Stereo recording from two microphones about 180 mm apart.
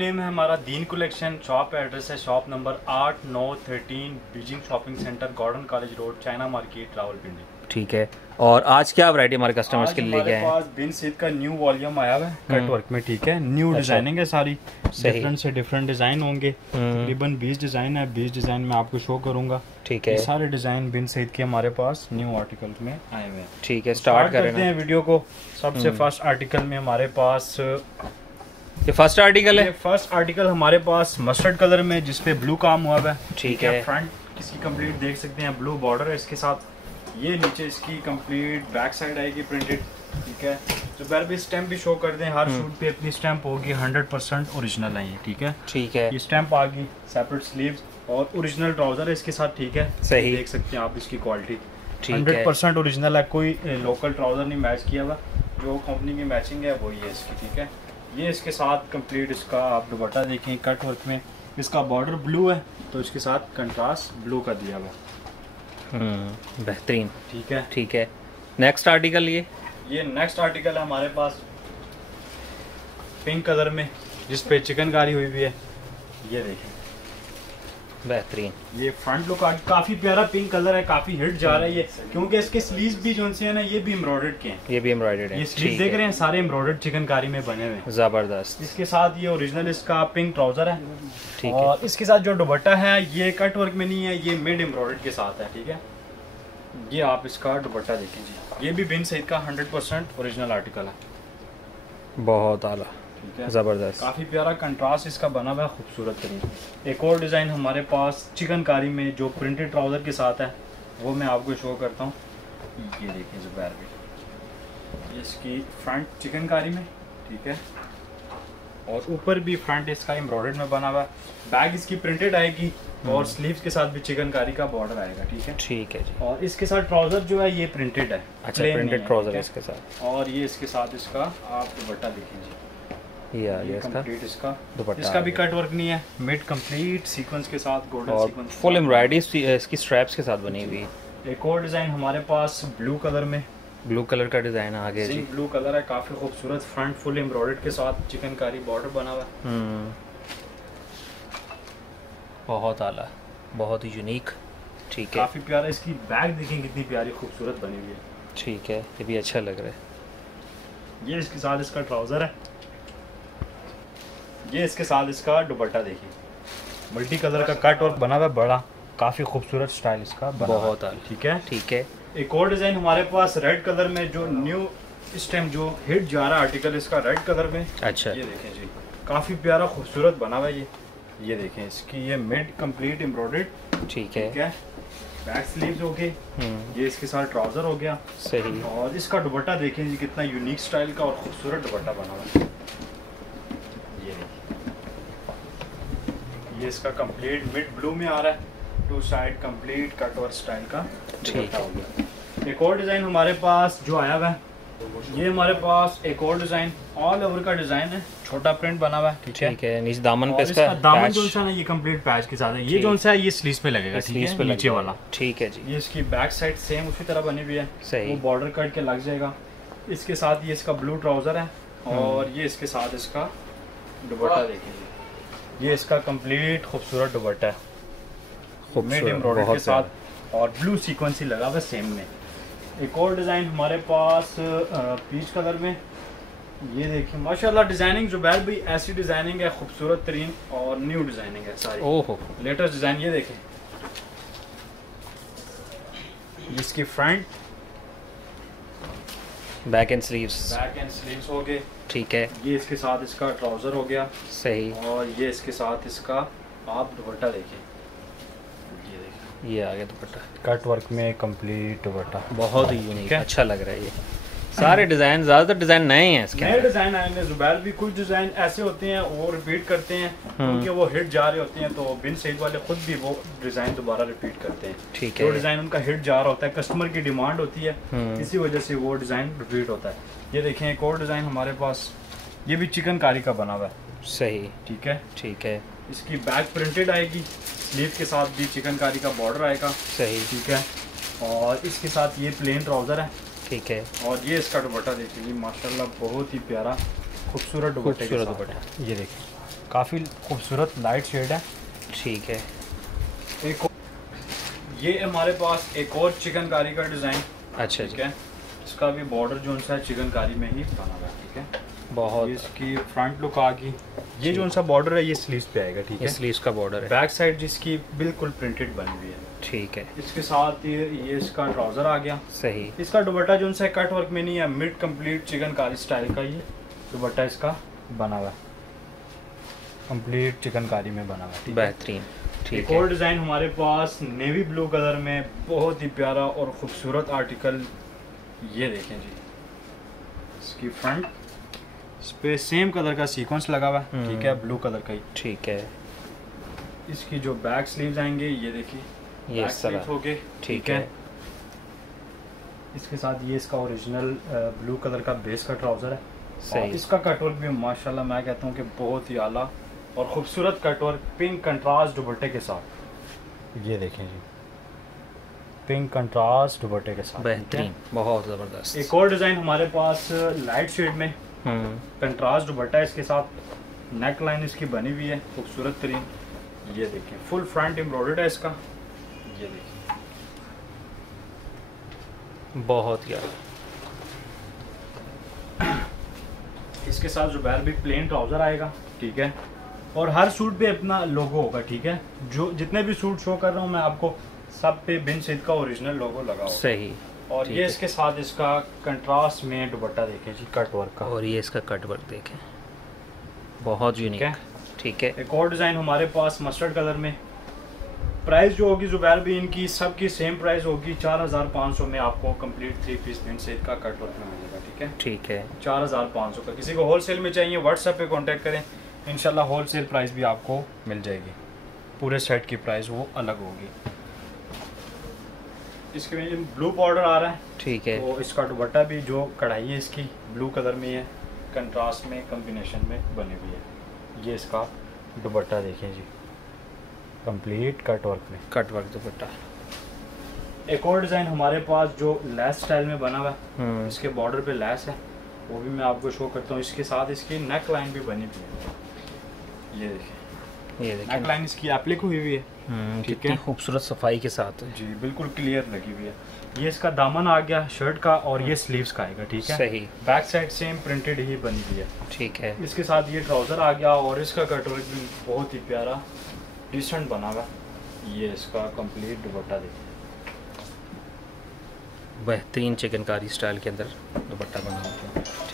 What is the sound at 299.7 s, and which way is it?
Speech, 5° right (ahead or behind).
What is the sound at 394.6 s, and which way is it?
A man's voice, 10° right (ahead or behind).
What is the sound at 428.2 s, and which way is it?
Speech, 10° right (ahead or behind).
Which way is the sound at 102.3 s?
15° left (ahead or behind).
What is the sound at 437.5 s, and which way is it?
Speech, 10° right (ahead or behind).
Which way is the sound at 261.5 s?
10° right (ahead or behind).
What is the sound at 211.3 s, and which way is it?
Speech, 15° left (ahead or behind).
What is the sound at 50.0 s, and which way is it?
Speech, 10° left (ahead or behind).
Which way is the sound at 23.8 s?
5° left (ahead or behind).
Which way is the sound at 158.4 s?
5° left (ahead or behind).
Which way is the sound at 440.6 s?
10° right (ahead or behind).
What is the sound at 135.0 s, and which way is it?
Speech, centre (ahead or behind).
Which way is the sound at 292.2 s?
15° right (ahead or behind).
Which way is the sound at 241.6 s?
5° left (ahead or behind).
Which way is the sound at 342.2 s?
5° left (ahead or behind).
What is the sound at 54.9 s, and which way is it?
Speech, 5° right (ahead or behind).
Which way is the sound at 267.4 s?
15° right (ahead or behind).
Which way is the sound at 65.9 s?
10° left (ahead or behind).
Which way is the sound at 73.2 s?
5° left (ahead or behind).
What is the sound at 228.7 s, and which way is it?
Speech, 15° left (ahead or behind).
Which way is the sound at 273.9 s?
10° left (ahead or behind).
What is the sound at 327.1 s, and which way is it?
Speech, 10° right (ahead or behind).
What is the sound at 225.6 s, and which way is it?
Speech, 15° right (ahead or behind).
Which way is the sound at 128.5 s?
10° left (ahead or behind).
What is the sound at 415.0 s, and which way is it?
Speech, 10° left (ahead or behind).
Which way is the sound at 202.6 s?
5° right (ahead or behind).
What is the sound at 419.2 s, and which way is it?
Speech, 10° right (ahead or behind).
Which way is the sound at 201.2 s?
5° left (ahead or behind).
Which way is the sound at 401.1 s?
Centre (ahead or behind).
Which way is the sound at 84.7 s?
10° left (ahead or behind).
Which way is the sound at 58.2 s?
Centre (ahead or behind).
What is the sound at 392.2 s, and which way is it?
A man's voice, centre (ahead or behind).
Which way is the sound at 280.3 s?
10° left (ahead or behind).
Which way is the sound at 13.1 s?
15° right (ahead or behind).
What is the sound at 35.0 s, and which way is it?
Speech, 10° left (ahead or behind).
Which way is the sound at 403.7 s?
5° left (ahead or behind).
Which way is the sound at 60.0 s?
30° right (ahead or behind).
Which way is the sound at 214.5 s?
5° left (ahead or behind).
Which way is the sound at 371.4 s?
5° left (ahead or behind).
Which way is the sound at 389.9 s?
Centre (ahead or behind).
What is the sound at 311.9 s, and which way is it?
Speech, centre (ahead or behind).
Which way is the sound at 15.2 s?
30° right (ahead or behind).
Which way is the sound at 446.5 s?
5° right (ahead or behind).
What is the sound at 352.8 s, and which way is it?
Speech, 15° right (ahead or behind).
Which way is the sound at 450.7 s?
5° left (ahead or behind).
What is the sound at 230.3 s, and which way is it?
Speech, 10° right (ahead or behind).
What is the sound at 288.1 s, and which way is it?
Speech, 10° left (ahead or behind).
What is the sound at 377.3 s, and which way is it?
Speech, centre (ahead or behind).